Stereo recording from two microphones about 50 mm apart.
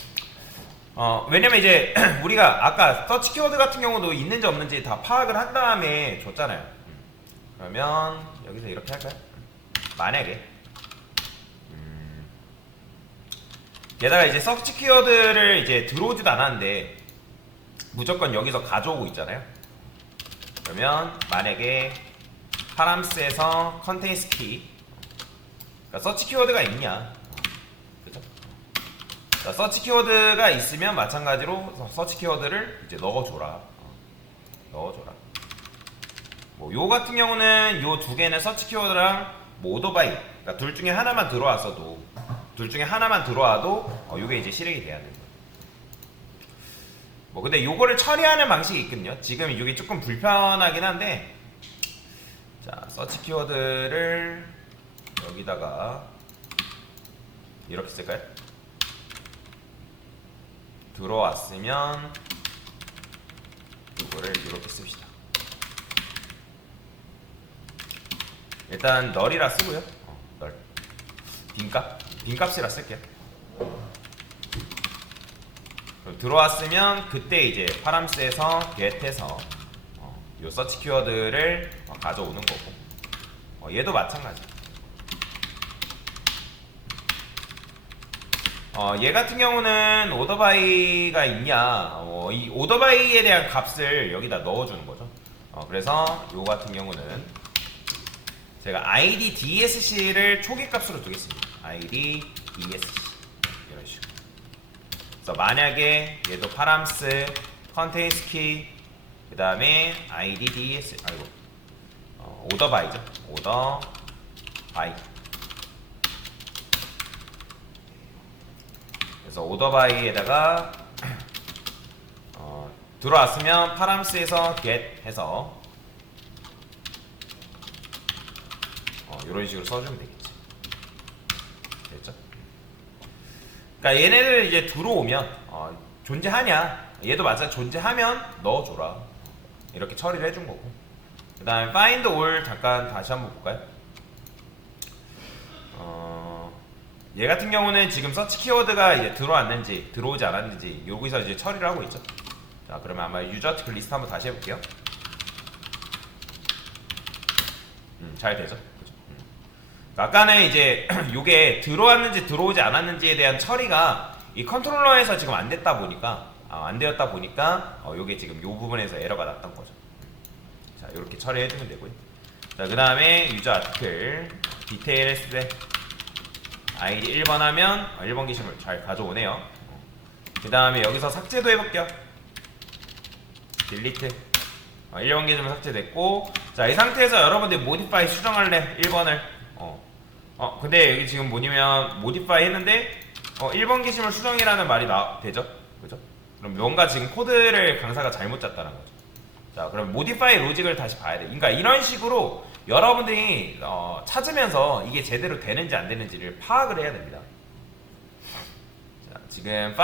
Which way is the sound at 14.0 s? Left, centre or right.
Left.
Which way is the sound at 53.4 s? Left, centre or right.
Left.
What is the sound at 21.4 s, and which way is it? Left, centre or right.
A man's voice, left.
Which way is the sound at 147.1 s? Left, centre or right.
Left.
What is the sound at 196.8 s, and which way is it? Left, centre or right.
A man's voice, left.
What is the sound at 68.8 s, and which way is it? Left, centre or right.
Mantra, left.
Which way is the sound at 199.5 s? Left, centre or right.
Left.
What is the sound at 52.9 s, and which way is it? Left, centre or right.
A man's voice, left.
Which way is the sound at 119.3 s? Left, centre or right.
Left.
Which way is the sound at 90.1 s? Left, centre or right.
Left.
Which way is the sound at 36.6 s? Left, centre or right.
Left.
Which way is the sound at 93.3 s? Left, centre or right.
Left.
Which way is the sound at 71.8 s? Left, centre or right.
Left.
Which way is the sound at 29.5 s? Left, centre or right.
Left.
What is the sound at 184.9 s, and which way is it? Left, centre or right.
Speech, left.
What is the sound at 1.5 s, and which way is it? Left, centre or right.
A man's voice, left.